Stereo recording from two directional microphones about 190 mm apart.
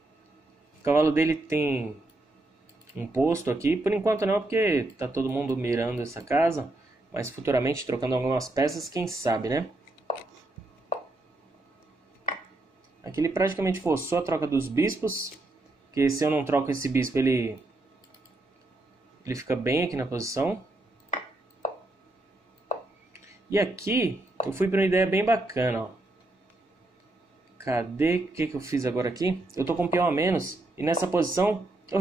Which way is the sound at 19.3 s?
15° right (ahead or behind).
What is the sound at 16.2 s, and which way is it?
Speech, 15° right (ahead or behind).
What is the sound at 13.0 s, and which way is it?
Speech, 15° right (ahead or behind).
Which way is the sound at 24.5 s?
10° right (ahead or behind).